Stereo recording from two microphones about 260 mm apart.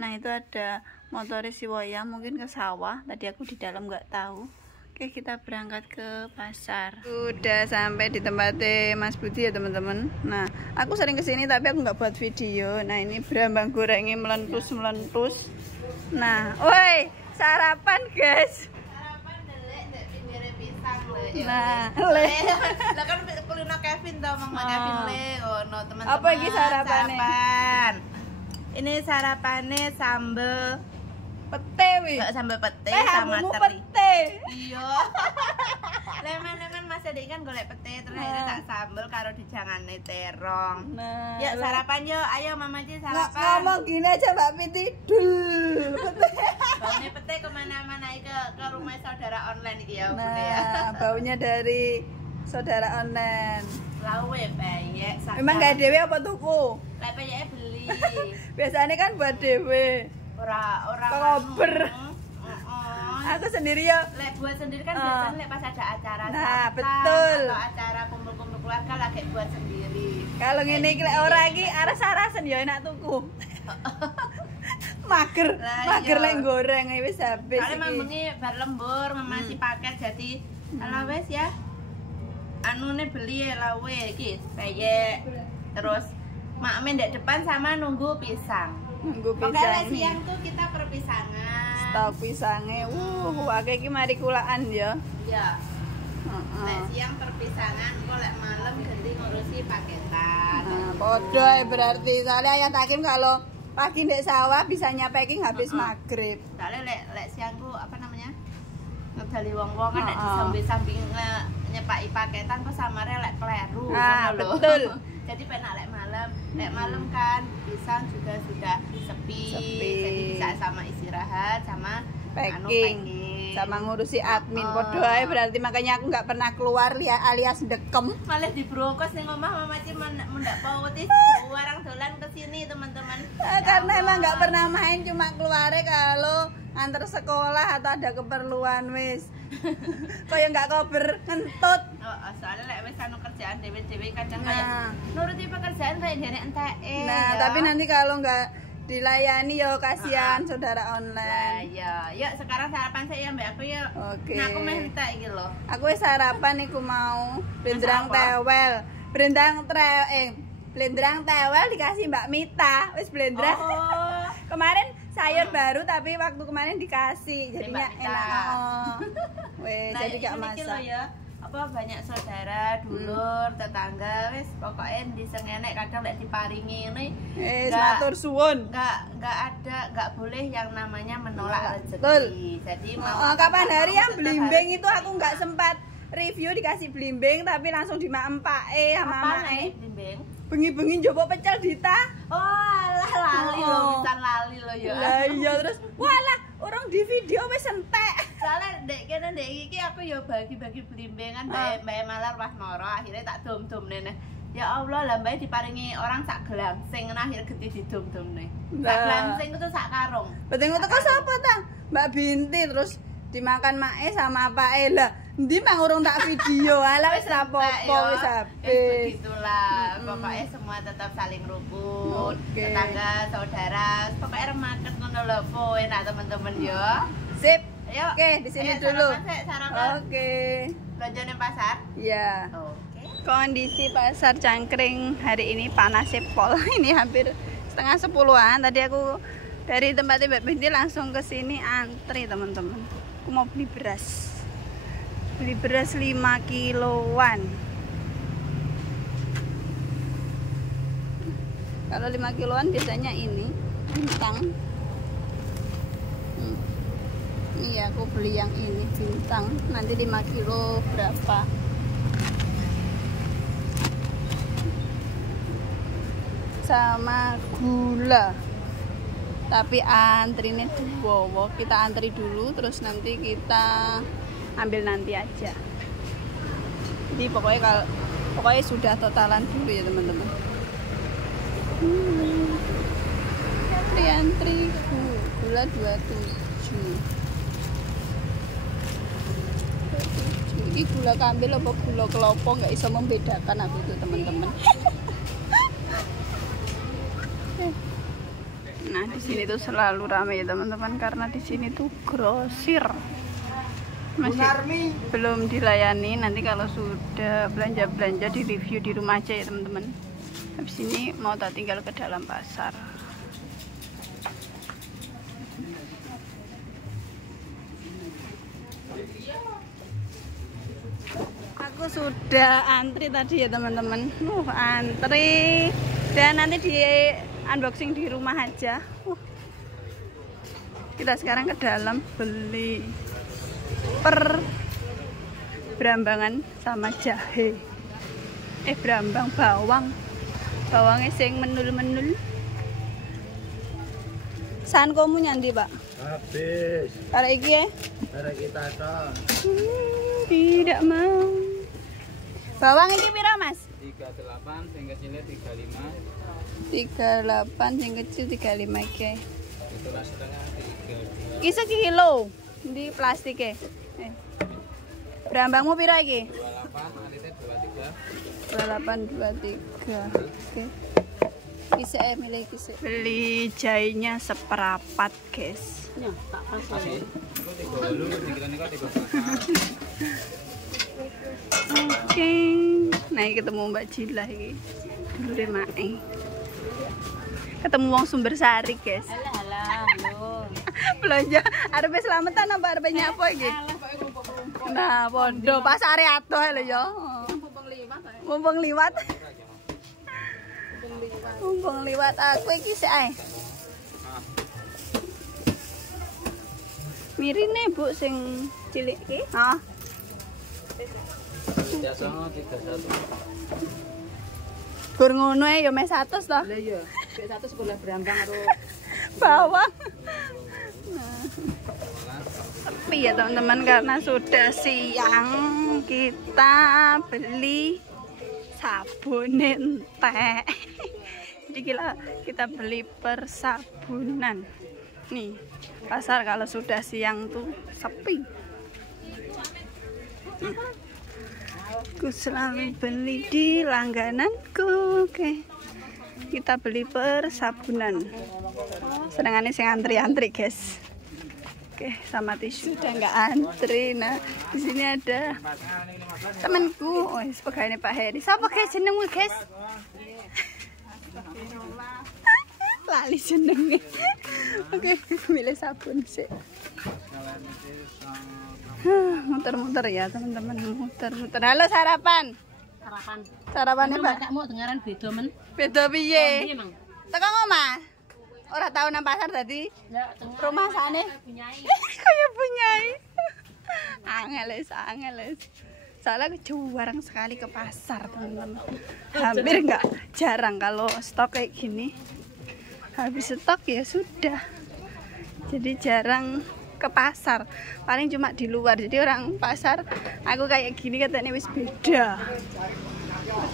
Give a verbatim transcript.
Nah, itu ada motornya si Woya, mungkin ke sawah. Tadi aku di dalam nggak tahu. Oke, kita berangkat ke pasar. Udah sampai di tempatnya Mas Budi ya teman-teman. Nah, aku sering kesini tapi aku nggak buat video. Nah, ini berambang gorengnya melentus melentus. Nah, woi sarapan guys. Sarapan delek ndek pinggire pisang le. Nah, le. Lah kan kulino Kevin to, Mang Kevin le. Oh, no teman-teman. Apa iki sarapane? Sarapan. Ini sarapannya sambal pete wi. Sambal pete sama teri. Pete. Iya. Leman-leman Mas Ade kan golek pete terus akhirnya tak sambal karo dijangane terong. Nah, yuk sarapan yuk. Ayo Mama Ci sarapan. Ngomong gini aja Mbak Piti. Dul. Baunya pete kemana-mana ke ke rumah saudara online iki ya, Bunda ya. Nah, baunya dari saudara online. Lawe peyek. Emang gak dewe apa tuku? Lek peyeke beli. Biasanya kan buat dewe. Ora ora kober. Heeh. Aku sendiri ya. Lek buat sendiri kan uh. biasanya lek pas ada acara nah, santan, betul. Atau acara kumpul-kumpul keluarga lagi buat sendiri. Kalau ngene iki lek ora iki aras-arasen ya enak tuku. Mager, nah, mager lek goreng wis habis iki. Soale mambengi bar lembur masih hmm. paket jadi hmm. ala wis ya. Anune beli lawe iki peyek. Terus makmen di depan sama nunggu pisang. Nunggu pisang. Pokoknya siang tuh kita perpisangan. Stok pisangnya. Uh, wae iki mari kulaan ya. Iya. Heeh. Nek siang perpisangan, kok lek malam ganti ngurusi paketan. Nah, podo berarti. Soalnya ayah Takim kalau pagi ndek sawah bisanya packing habis uh -uh. maghrib. Soalnya lek lek siang tuh apa namanya? Ngedali wong-wong kan nek uh -uh. disambi-samping nyepaki paketan kok samare lek kleru. Ah, betul. Jadi penak lek malam, lek malam kan pisang juga sudah sepi, sepi. Jadi bisa sama istirahat, sama packing, anu, packing. Sama ngurusi admin. Oh. Podo ae berarti makanya aku nggak pernah keluar alias dekem. Malah di brokos ning omah Mama Ci mendak pauti orang dolan ke sini teman-teman. Nah, karena emang nggak pernah main, cuma keluarnya kalau antar sekolah atau ada keperluan wis. Kaya nggak kober ngentut. Oh, soalnya lek wis anu kerjaan dewe-dewe kadang nah. kayak nuruti pekerjaan kayak dari enteke. Nah, ya. Tapi nanti kalau nggak dilayani yo kasihan uh -uh. saudara online. Nah, ya. Yuk sekarang sarapan saya Mbak aku yuk. Oke. Okay. Nah, aku meh entek iki lho. Aku wis sarapan iku mau blendrang tewel. Blendrang tre eh blendrang tewel dikasih Mbak Mita. Wis blendrang. Oh. Kemarin sayur hmm. baru tapi waktu kemarin dikasih jadinya enak. Oh. Wes nah, jadi gak masak. Ya, apa banyak saudara, dulur, hmm. tetangga wes pokoknya di sengenek kadang lek diparingi ini wes matur suwun. Enggak enggak ada enggak boleh yang namanya menolak rezeki. Betul. Jadi mau oh, kapan hari yang blimbing itu aku enggak sempat review dikasih blimbing tapi langsung dimaem pake sama mae. Blimbing. Bengi-bengi njopo pecel Dita. Oh, alah lali oh. Lo, bisa lali lo ya. Lah iya terus walah, orang di video wis entek. Soale ndek kene ndek iki aku ya bagi-bagi blimbengan Mbak Mbak Malar pas moro akhirnya tak dom-domne. Ya Allah, lah Mbak diparingi orang sak glangsing akhir gede didom-domne. Sak glangsing itu sak karung. Penting itu kok sapa ta? Mbak Binti terus dimakan mae sama apake lah. Ndi mang urung tak video, ala wis rapopo wis habis. Begitulah, hmm. pokoknya semua tetap saling rukun. Okay. Tetangga, saudara, pokoknya remaket ngono lho, enak teman-teman yo. Sip. Ayo. Oke, di sini ayo, dulu. Oke. Okay. Belanjane pasar? Iya. Oke. Okay. Kondisi pasar Cangkring hari ini panasnya pol. Ini hampir setengah sepuluhan. Tadi aku dari tempatnya Mbak Binti langsung ke sini antri teman-teman. Aku mau beli beras. Beli beras lima kiloan. Kalau lima kiloan biasanya ini bintang. Hmm. Iya, aku beli yang ini bintang. Nanti lima kilo berapa? Sama gula. Tapi antrinya wow, kita antri dulu terus nanti kita ambil nanti aja. Jadi pokoknya kalau pokoknya sudah totalan dulu ya teman-teman. Hmm. Antri gula dua puluh tujuh. Ini gula kambil apa gula kelopo, nggak bisa membedakan aku itu teman-teman. Nah di sini tuh selalu ramai ya teman-teman karena di sini tuh grosir masih belum dilayani. Nanti kalau sudah belanja-belanja di review di rumah aja ya teman-teman. Habis ini mau tak tinggal ke dalam pasar. Aku sudah antri tadi ya teman-teman. Uh, antri dan nanti di unboxing di rumah aja. Uh. Kita sekarang ke dalam beli per berambangan sama jahe. Eh berambang bawang. Bawangnya sing menul-menul. San kamu nyandi, Pak? Habis. Para iki ya? Para kita toh. Hmm, tidak mau. Bawang ini pira, Mas? tiga puluh delapan, yang kecilnya tiga puluh lima. tiga puluh delapan, yang kecil tiga puluh lima ke. Itulah setengah tiga. Iki sekilo di plastik ya. Eh. Berambangmu pira iki? dua puluh delapan, nanti dua puluh tiga. dua puluh delapan, dua puluh tiga. Oke. Bisa eh milih kise. Beli jahenya seperapat, guys. Ya, tak pas. Oke, nah ketemu Mbak Jilah ini dulu deh Mae. Ketemu wong Sumbersari, guys. Alah alah, halo. Belanja arepe selamatan apa arepe nyapa iki? Nah, podo pasare atuh lho ya. Mumpung liwat. Mumpung liwat. Mumpung liwat aku iki sik ae. Mirine Bu sing cilik iki. Heeh. Biasa tiga puluh satu. Gur ngono ya mes seratus toh? Lah iya, mek seratus sebelah berambang karo bawang. Nah. Tapi ya teman-teman karena sudah siang kita beli sabun entek. Jadi kita kita beli per sabunan. Nih, pasar kalau sudah siang tuh sepi. Hmm. Aku selalu beli di langgananku. Oke, kita beli per sabunan. Sedangkan ini saya antri-antri, guys. Oke, sama tisu udah nggak antri. Nah, di sini ada temanku. Oh, sepegane Pak Heri. Siapa guys jenengmu, guys? Lali jenenge. Oke, milih sabun sih. Muter-muter ya teman-teman, muter-muter. Halo sarapan. Sarapan. Sarapannya Pak. Mau dengaran beda men. Beda piye? Teko ngomah. Ora tau nang pasar tadi. Rumah sane. Kayak punyai. Angeles, angeles. Soalnya jarang sekali ke pasar teman-teman. Hampir enggak, jarang kalau stok kayak gini. Habis stok ya sudah. Jadi jarang ke pasar, paling cuma di luar. Jadi orang pasar aku kayak gini katanya wis beda.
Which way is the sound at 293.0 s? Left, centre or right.
Centre.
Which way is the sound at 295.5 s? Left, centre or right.
Centre.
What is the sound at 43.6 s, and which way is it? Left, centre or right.
Speech, centre.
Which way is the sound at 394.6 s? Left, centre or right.
Centre.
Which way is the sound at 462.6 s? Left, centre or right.
Left.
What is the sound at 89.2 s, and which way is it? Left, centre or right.
Speech, centre.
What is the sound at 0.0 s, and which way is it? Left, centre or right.
Speech, centre.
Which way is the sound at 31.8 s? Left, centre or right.
Centre.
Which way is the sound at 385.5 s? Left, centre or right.
Centre.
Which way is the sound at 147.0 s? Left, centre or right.
Centre.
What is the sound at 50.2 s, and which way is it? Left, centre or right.
A woman's voice, centre.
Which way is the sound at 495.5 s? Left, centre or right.
Centre.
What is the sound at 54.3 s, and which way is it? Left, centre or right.
Speech, centre.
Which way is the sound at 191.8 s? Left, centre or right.
Centre.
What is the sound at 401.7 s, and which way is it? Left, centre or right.
A woman's voice, centre.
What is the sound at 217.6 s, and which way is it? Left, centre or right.
Speech, centre.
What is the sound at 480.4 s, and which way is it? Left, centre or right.
Speech, centre.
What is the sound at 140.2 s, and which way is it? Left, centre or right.
A woman's voice, centre.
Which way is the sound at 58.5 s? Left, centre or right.
Centre.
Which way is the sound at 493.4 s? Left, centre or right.
Centre.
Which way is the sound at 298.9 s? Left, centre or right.
Centre.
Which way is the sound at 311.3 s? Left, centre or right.
Centre.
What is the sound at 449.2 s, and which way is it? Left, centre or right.
A woman's voice, centre.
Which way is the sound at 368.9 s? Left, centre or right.
Centre.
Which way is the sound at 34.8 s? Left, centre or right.
Centre.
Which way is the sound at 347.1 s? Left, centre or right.
Centre.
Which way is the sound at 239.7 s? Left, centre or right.
Centre.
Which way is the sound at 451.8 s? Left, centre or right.
Centre.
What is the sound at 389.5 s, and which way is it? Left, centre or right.
Fowl, centre.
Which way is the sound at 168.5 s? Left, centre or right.
Centre.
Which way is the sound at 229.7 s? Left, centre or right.
Centre.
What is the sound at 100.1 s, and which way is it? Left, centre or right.
Vehicle, right.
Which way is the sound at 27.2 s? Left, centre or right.
Centre.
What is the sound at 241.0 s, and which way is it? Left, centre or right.
Speech, centre.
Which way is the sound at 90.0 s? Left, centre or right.
Right.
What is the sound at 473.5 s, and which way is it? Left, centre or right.
Speech, centre.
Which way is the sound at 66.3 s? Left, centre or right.
Centre.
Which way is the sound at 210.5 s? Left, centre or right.
Centre.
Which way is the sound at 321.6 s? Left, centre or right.
Centre.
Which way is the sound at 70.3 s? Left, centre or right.
Centre.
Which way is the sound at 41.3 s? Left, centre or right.
Centre.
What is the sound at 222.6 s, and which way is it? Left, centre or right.
A woman's voice, centre.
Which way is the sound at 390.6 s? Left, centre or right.
Centre.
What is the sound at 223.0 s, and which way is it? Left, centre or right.
Speech, centre.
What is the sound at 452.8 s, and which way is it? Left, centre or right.
Speech, left.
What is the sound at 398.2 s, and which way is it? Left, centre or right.
A woman's voice, centre.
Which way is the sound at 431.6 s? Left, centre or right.
Centre.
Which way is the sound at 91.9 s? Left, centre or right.
Centre.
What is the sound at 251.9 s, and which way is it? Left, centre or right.
Speech, centre.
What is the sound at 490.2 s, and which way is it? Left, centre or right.
Speech, centre.